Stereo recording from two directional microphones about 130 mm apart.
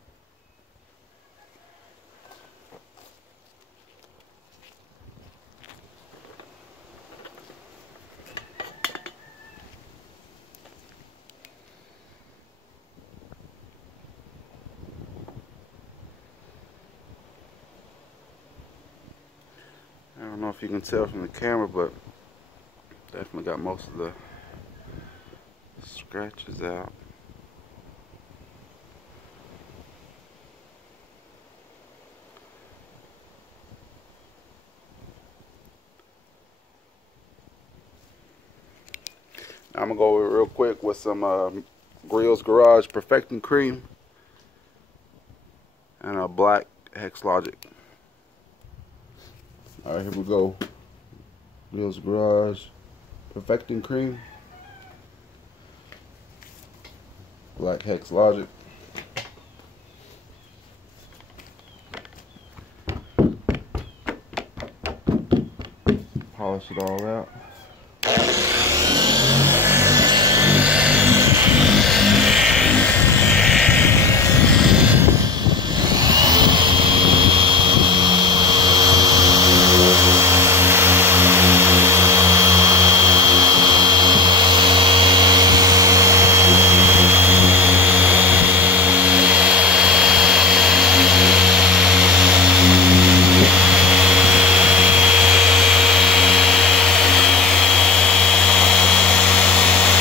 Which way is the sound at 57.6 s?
40° left (ahead or behind).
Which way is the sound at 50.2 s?
45° left (ahead or behind).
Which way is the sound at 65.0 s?
35° right (ahead or behind).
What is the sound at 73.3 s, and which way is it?
Vehicle, 5° left (ahead or behind).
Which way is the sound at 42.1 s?
20° left (ahead or behind).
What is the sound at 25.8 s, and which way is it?
Speech, 10° left (ahead or behind).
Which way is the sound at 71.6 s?
Centre (ahead or behind).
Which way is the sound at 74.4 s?
Centre (ahead or behind).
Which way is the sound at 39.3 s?
20° left (ahead or behind).